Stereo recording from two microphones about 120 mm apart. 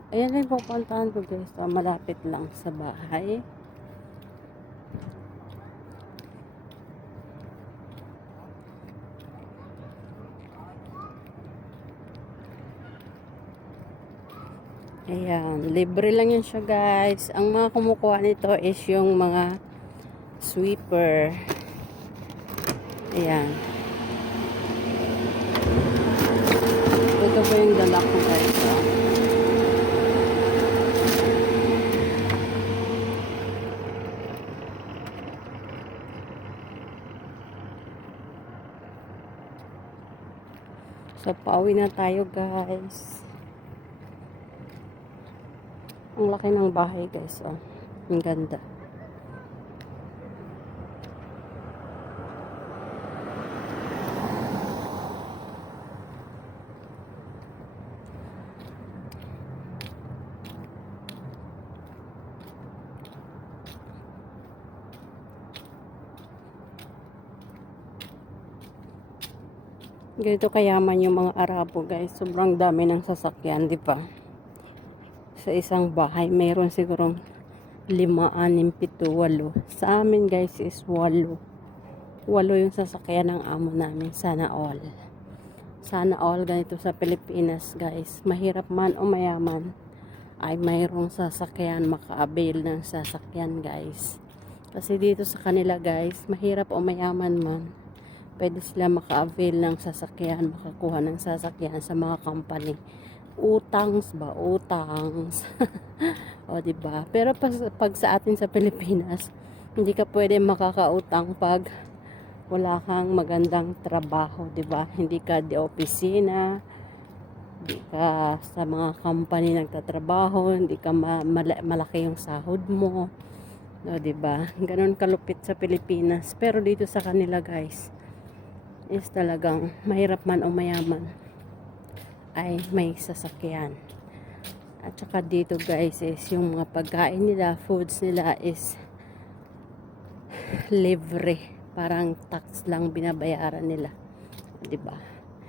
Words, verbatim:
Ayan yung pupuntahan ko guys. So, malapit lang sa bahay. Ayan, libre lang yan siya guys. Ang mga kumukuha nito is yung mga sweeper. Ayan. Ito po yung dala ko guys. So, pauwi na tayo guys. Ang laki ng bahay guys, oh. Ang ganda. Ganito kayaman yung mga Arabo guys. Sobrang dami ng sasakyan, di ba? Sa isang bahay, mayroon sigurong lima, anim, pito, walo. Sa amin guys is walo. Walo yung sasakyan ng amo namin. Sana all. Sana all ganito sa Pilipinas guys. Mahirap man o mayaman, ay mayroong sasakyan, maka-avail ng sasakyan guys. Kasi dito sa kanila guys, mahirap o mayaman man, pwede sila maka-avail ng sasakyan, makakuha ng sasakyan sa mga company. Utangs ba? Utangs. O diba? Pero pag, pag sa atin sa Pilipinas, hindi ka pwede makakautang pag wala kang magandang trabaho, diba? Hindi ka di opisina, hindi ka sa mga company nagtatrabaho, hindi ka ma mal malaki yung sahod mo. O diba? Ganon kalupit sa Pilipinas. Pero dito sa kanila guys, is talagang mahirap man o mayaman, ay may sasakyan. At saka dito guys is yung mga pagkain nila, foods nila is libre. Parang tax lang binabayaran nila. Diba?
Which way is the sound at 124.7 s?
90° left.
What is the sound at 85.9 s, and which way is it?
A woman's voice, 40° left (ahead or behind).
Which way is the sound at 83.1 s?
60° left (ahead or behind).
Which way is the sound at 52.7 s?
15° left (ahead or behind).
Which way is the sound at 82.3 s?
65° left (ahead or behind).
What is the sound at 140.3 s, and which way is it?
Speech, 70° left (ahead or behind).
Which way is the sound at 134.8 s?
75° left (ahead or behind).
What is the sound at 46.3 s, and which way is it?
A woman's voice, 40° left (ahead or behind).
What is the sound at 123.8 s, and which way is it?
Speech, 65° left (ahead or behind).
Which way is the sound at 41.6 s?
65° left (ahead or behind).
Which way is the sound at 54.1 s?
20° right (ahead or behind).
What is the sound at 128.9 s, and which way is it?
A woman's voice, 90° left.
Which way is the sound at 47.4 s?
55° left (ahead or behind).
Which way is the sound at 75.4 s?
55° left (ahead or behind).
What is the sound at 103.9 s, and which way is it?
A woman's voice, 45° left (ahead or behind).